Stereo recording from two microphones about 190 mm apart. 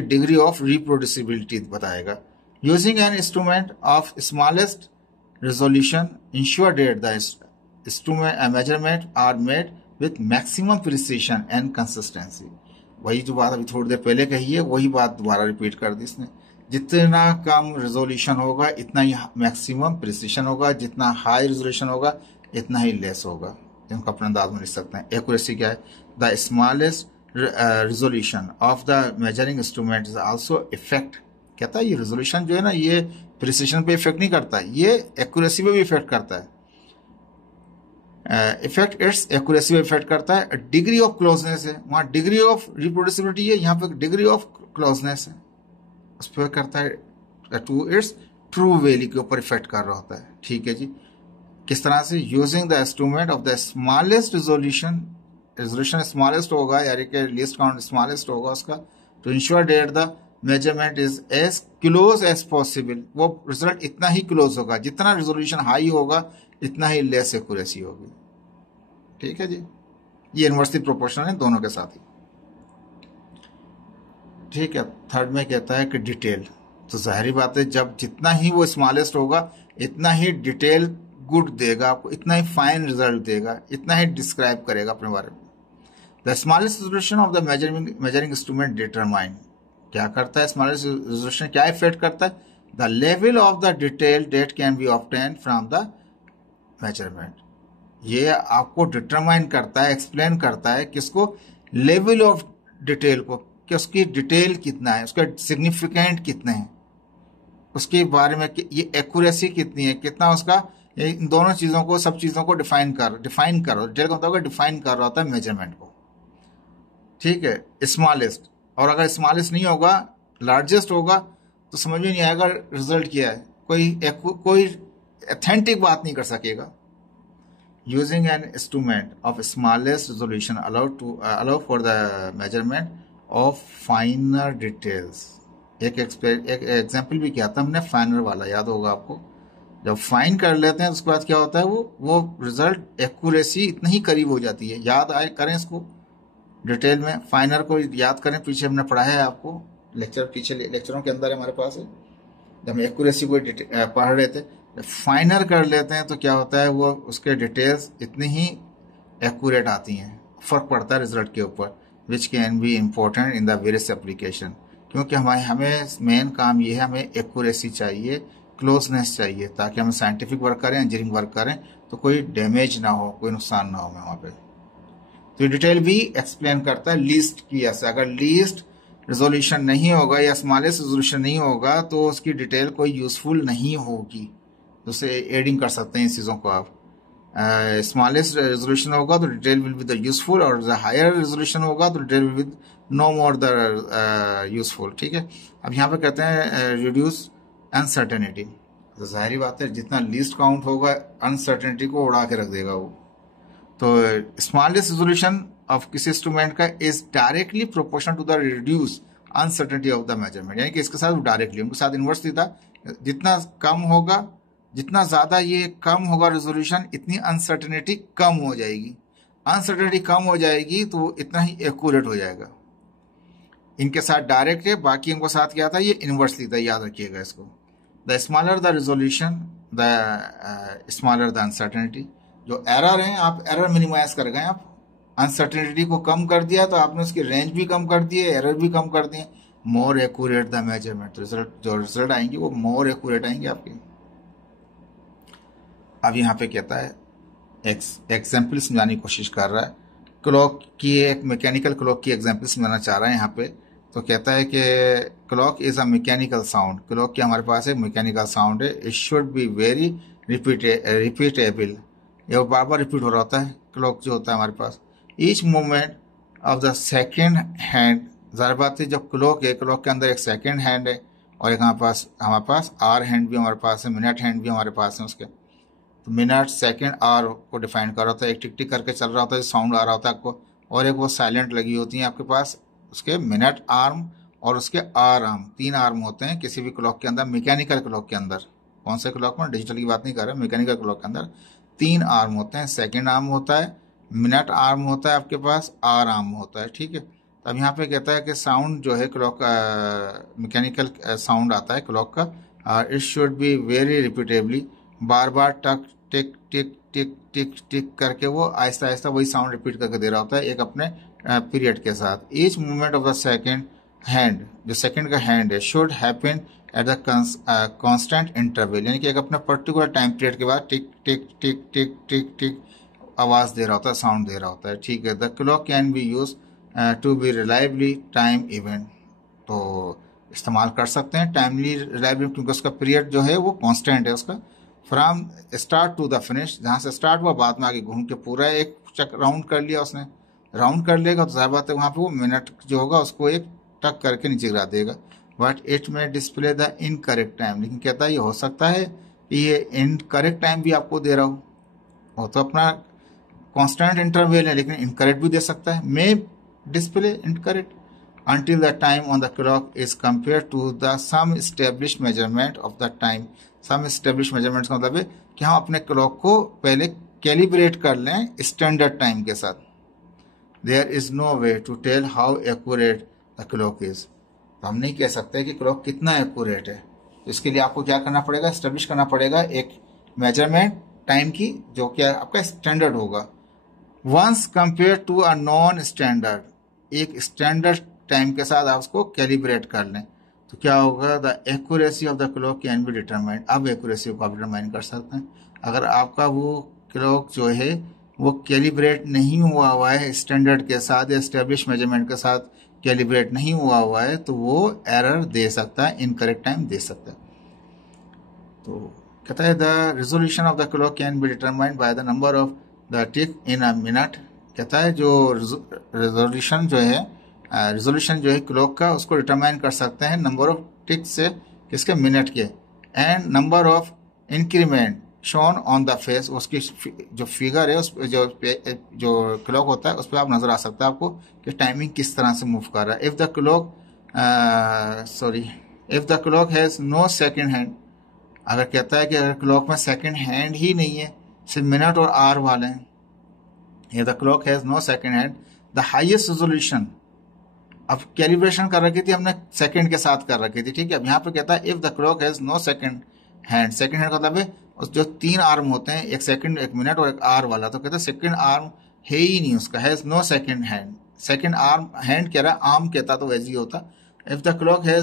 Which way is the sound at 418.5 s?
45° left (ahead or behind).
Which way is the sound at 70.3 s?
50° left (ahead or behind).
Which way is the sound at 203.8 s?
55° left (ahead or behind).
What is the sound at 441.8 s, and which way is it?
Speech, 45° left (ahead or behind).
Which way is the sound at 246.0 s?
55° left (ahead or behind).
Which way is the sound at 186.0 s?
45° left (ahead or behind).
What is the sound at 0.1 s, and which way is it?
Speech, 45° left (ahead or behind).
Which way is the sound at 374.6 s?
30° left (ahead or behind).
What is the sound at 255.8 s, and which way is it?
Speech, 45° left (ahead or behind).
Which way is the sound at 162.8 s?
45° left (ahead or behind).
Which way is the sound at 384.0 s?
50° left (ahead or behind).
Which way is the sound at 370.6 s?
45° left (ahead or behind).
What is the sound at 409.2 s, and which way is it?
Speech, 45° left (ahead or behind).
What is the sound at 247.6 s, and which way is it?
Speech, 35° left (ahead or behind).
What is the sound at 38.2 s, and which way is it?
Speech, 45° left (ahead or behind).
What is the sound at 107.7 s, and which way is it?
Speech, 50° left (ahead or behind).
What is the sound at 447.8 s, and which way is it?
Speech, 45° left (ahead or behind).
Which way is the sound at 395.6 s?
45° left (ahead or behind).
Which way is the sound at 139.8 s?
50° left (ahead or behind).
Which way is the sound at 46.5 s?
50° left (ahead or behind).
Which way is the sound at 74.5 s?
40° left (ahead or behind).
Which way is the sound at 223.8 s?
50° left (ahead or behind).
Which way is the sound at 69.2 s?
50° left (ahead or behind).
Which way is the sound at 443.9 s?
45° left (ahead or behind).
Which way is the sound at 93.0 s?
50° left (ahead or behind).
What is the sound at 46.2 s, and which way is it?
Speech, 50° left (ahead or behind).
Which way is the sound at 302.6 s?
45° left (ahead or behind).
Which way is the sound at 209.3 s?
50° left (ahead or behind).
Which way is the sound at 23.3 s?
35° left (ahead or behind).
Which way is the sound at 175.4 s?
45° left (ahead or behind).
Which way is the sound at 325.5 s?
45° left (ahead or behind).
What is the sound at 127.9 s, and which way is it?
A man's voice, 50° left (ahead or behind).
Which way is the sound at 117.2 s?
50° left (ahead or behind).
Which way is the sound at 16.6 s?
50° left (ahead or behind).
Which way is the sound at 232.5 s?
35° left (ahead or behind).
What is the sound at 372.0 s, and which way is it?
Speech, 50° left (ahead or behind).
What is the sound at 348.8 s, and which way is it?
A man's voice, 45° left (ahead or behind).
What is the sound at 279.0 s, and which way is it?
A man's voice, 40° left (ahead or behind).